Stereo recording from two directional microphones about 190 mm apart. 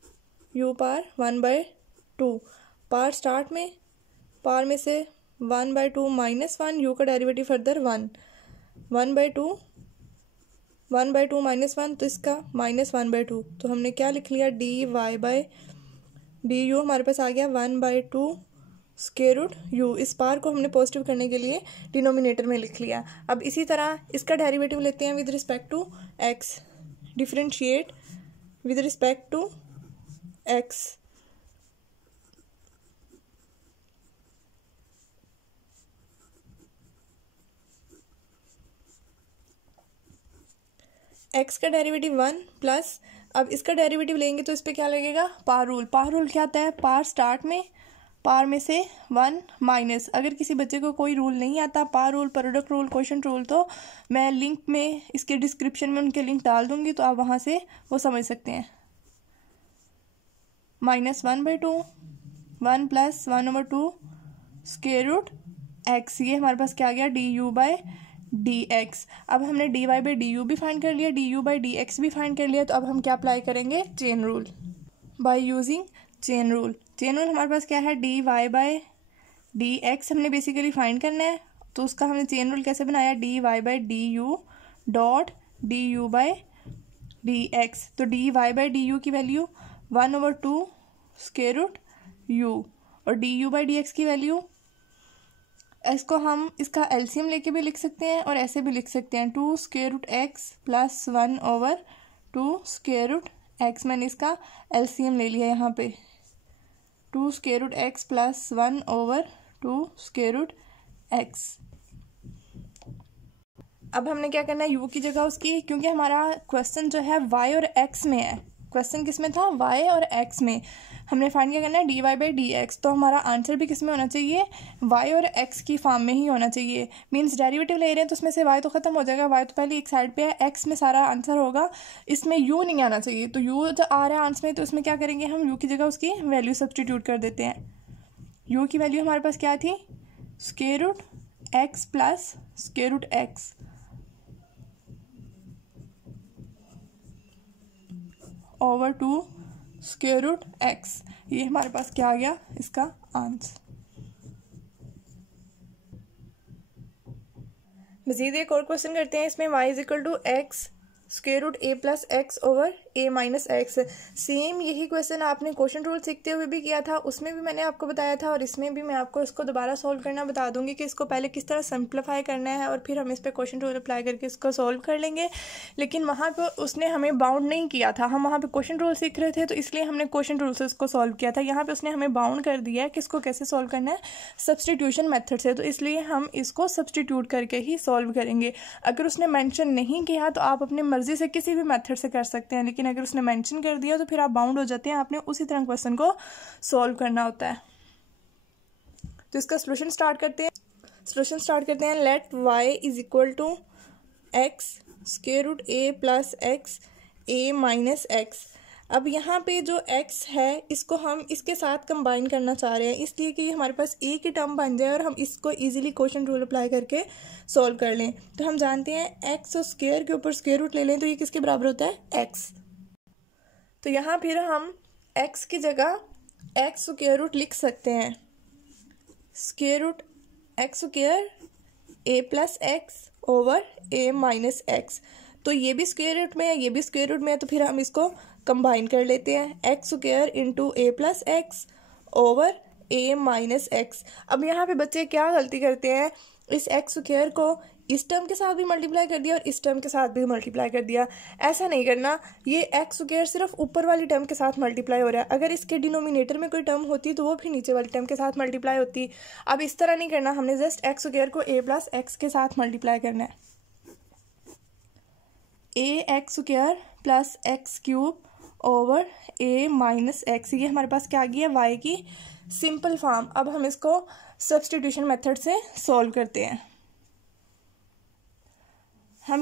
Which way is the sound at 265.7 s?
30° right (ahead or behind).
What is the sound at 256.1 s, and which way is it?
Speech, 25° right (ahead or behind).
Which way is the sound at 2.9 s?
30° right (ahead or behind).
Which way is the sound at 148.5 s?
30° right (ahead or behind).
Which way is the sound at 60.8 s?
35° right (ahead or behind).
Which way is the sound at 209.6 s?
35° right (ahead or behind).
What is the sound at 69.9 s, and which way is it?
A woman's voice, 35° right (ahead or behind).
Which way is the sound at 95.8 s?
30° right (ahead or behind).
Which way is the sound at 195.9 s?
5° left (ahead or behind).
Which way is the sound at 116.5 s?
35° right (ahead or behind).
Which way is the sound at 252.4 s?
20° right (ahead or behind).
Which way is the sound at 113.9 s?
5° right (ahead or behind).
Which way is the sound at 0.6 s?
30° right (ahead or behind).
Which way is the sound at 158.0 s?
10° right (ahead or behind).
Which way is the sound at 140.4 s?
35° right (ahead or behind).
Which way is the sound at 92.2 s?
35° right (ahead or behind).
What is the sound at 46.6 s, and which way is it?
Speech, 35° right (ahead or behind).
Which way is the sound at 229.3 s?
30° right (ahead or behind).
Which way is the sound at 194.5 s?
5° right (ahead or behind).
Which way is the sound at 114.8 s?
30° right (ahead or behind).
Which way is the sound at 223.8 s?
10° right (ahead or behind).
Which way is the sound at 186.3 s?
15° right (ahead or behind).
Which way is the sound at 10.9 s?
30° right (ahead or behind).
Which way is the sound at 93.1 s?
35° right (ahead or behind).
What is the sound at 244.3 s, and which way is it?
A woman's voice, 15° right (ahead or behind).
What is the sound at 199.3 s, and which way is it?
Speech, 15° left (ahead or behind).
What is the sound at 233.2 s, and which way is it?
Speech, 30° right (ahead or behind).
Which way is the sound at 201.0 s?
25° right (ahead or behind).